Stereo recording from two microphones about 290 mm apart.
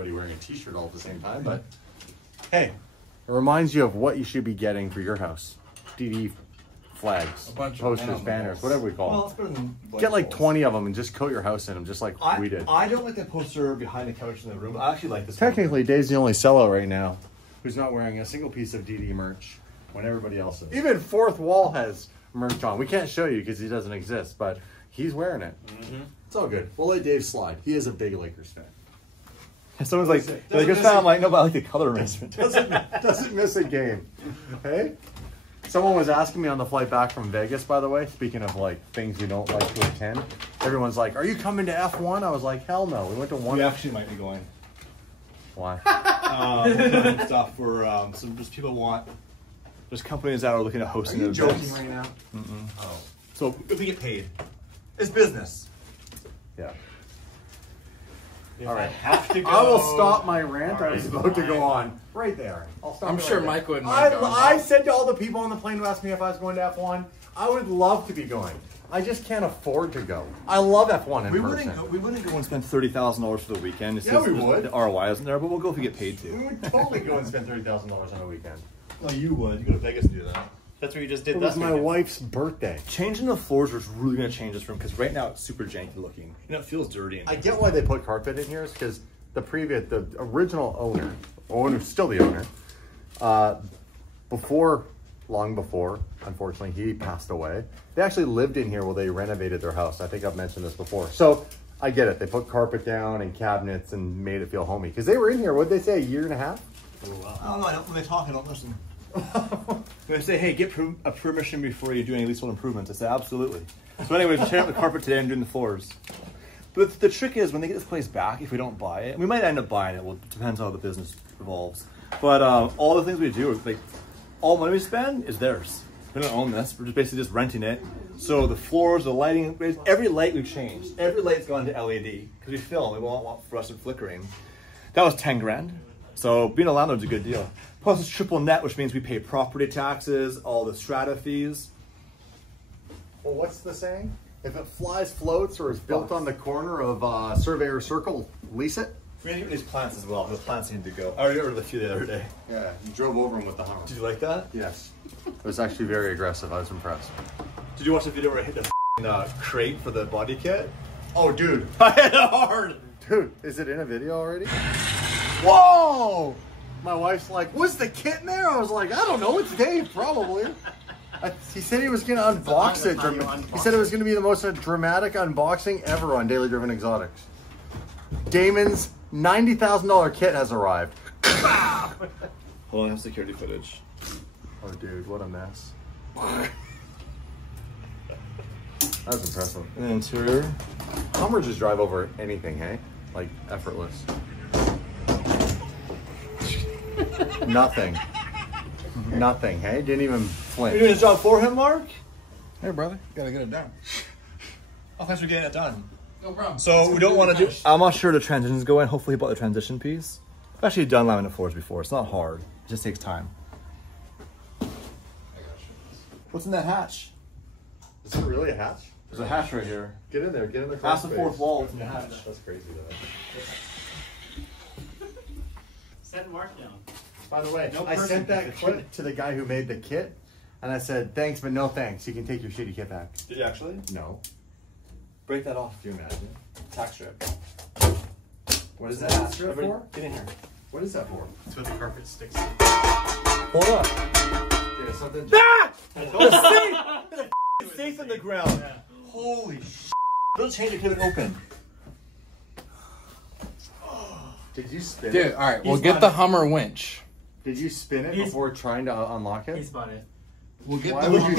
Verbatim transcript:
wearing a t-shirt all at the same time, but hey, it reminds you of what you should be getting for your house. D D flags, a bunch posters, of banners, whatever we call well, them. It's better than get like balls. twenty of them and just coat your house in them, just like I, we did. I don't like the poster behind the couch in the room. I actually like this. Technically, one. Dave's the only sellout right now who's not wearing a single piece of D D merch when everybody else is. Even Fourth Wall has merch on. We can't show you because he doesn't exist, but he's wearing it. Mm-hmm. It's all good. We'll let Dave slide. He is a big Lakers fan. Someone's like, Lakers fan. I'm like, no, but I like the color arrangement. doesn't, doesn't miss a game. Hey? Someone was asking me on the flight back from Vegas, by the way, speaking of like things we don't like to attend. Everyone's like, are you coming to F one? I was like, hell no. We went to one. We actually might be going. Why? um, stuff for um, some just people want. There's companies that are looking at hosting. Are you joking events. right now? Mm-mm. Oh. So if we get paid, it's business. Yeah. If All right. I have to go. I will stop my rant. Right, I was about to go on right there. I'll stop. I'm sure right Mike wouldn't. I, I said to all the people on the plane who asked me if I was going to F one, I would love to be going. I just can't afford to go. I love F one in we person. Wouldn't go, we wouldn't go and spend thirty thousand dollars for the weekend. It's yeah, just, we would. The R O I isn't there, but we'll go if we get paid to. We would totally go and spend thirty thousand dollars on a weekend. Well, you would. You go to Vegas and do that. That's what you just did. It was my weekend. wife's birthday. Changing the floors was really going to change this room because right now it's super janky looking. You know, it feels dirty. In I get why they put carpet in here is because the previous, the original owner, owner, still the owner, uh, before, long before, unfortunately, he passed away. They actually lived in here while they renovated their house. I think I've mentioned this before. So I get it. They put carpet down and cabinets and made it feel homey because they were in here. What did they say? A year and a half? Oh, wow. I don't know. I don't, when they talk, I don't listen. When they say, hey, get per a permission before you do any leasehold improvements, I say, absolutely. So anyways, we're tearing up the carpet today and doing the floors. But the trick is, when they get this place back, if we don't buy it, we might end up buying it. Well, it depends on how the business evolves. But um, all the things we do, like, all money we spend is theirs. We don't own this. We're just basically just renting it. So the floors, the lighting, every light we've changed. Every light's gone to L E D because we film. We won't want fluorescent flickering. That was ten grand. So being a landlord's a good deal. Plus it's triple net, which means we pay property taxes, all the strata fees. Well, what's the saying? If it flies, floats, or is built Box. on the corner of uh, Surveyor Circle, lease it. We're gonna get these plants as well. The plants need to go. I already ordered a few the other day. Yeah, you drove over them with the Hummer. Did you like that? Yes. It was actually very aggressive. I was impressed. Did you watch the video where I hit the uh, crate for the body kit? Oh, dude. I hit it hard. Dude, is it in a video already? Whoa! My wife's like, was the kit in there? I was like, I don't know. It's Dave, probably. I, he said he was going to unbox it. Unbox he said it was going to be the most uh, dramatic unboxing ever on Daily Driven Exotics. Damon's ninety thousand dollar kit has arrived. Hold on, I have security footage. Oh, dude, what a mess. That was impressive. And the interior. Hummer just drive over anything, hey? Like, effortless. Nothing. Nothing, hey? Didn't even flinch. You're doing his job for him, Mark? Hey, brother. You gotta get it done. Oh, thanks for getting it done. No problem. So it's we don't want to do... I'm not sure the transition's going. Hopefully he bought the transition piece. I've actually done laminate floors before. It's not hard. It just takes time. I got you. What's in that hatch? Is it really a hatch? There's a hatch right here. Get in there. Get in the Past the fourth wall. It's in the hatch. That's crazy, though. Send Mark down. By the way, no I sent that clip to the guy who made the kit, and I said, thanks, but no thanks. You can take your shitty kit back. Did you actually? No. Break that off, do you imagine? Tack strip. What is that, that strip for? Get in here. What is that for? It's where the carpet sticks in. Hold up. Yeah, something. Ah! There's a safe! There's a safe in the ground. Yeah. Holy shit. Don't change it, keep it open. Did you spin Dude, it? Dude, alright, we'll get the it. Hummer winch. Did you spin it He's, before trying to unlock it? He spun it. We'll get Why the would you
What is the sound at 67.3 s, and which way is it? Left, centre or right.
Speech, centre.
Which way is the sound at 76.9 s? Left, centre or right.
Right.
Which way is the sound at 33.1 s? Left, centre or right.
Centre.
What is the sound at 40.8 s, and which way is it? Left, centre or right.
Speech, centre.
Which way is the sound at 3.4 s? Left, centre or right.
Centre.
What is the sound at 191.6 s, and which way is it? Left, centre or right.
Speech, centre.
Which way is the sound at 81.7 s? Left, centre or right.
Centre.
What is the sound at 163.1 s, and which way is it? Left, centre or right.
Speech, centre.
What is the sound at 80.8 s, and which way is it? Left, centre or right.
Speech, left.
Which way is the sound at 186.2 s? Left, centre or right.
Left.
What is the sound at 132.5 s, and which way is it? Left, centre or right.
Speech, centre.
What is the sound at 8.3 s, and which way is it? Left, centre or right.
Speech, centre.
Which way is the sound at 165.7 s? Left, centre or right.
Centre.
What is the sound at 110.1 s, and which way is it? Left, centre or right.
Speech, left.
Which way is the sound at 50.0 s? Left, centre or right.
Centre.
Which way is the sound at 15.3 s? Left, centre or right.
Centre.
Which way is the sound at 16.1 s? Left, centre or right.
Centre.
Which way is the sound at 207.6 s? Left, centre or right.
Centre.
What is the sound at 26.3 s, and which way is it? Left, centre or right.
Speech, right.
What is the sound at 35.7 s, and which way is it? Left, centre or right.
Speech, centre.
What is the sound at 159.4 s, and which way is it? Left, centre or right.
Speech, centre.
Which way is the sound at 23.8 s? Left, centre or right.
Centre.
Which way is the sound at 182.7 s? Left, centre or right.
Left.